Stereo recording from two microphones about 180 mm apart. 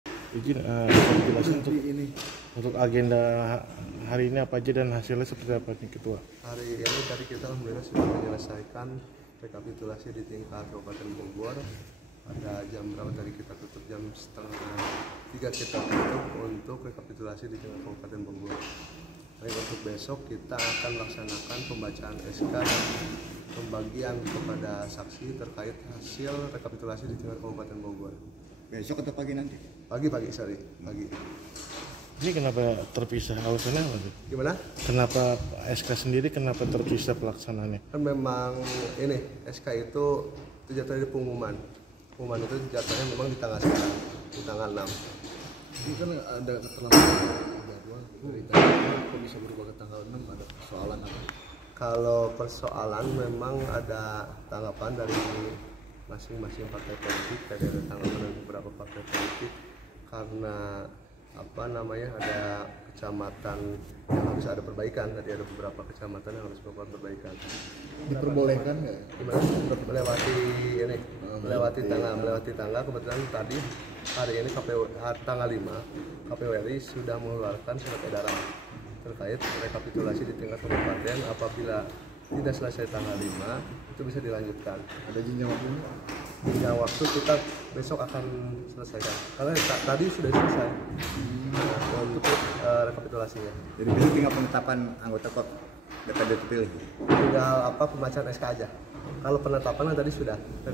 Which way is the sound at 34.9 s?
40° right (ahead or behind).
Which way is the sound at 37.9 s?
10° right (ahead or behind).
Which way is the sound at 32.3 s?
45° right (ahead or behind).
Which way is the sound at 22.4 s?
50° left (ahead or behind).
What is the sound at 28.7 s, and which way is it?
A man's voice, 80° right.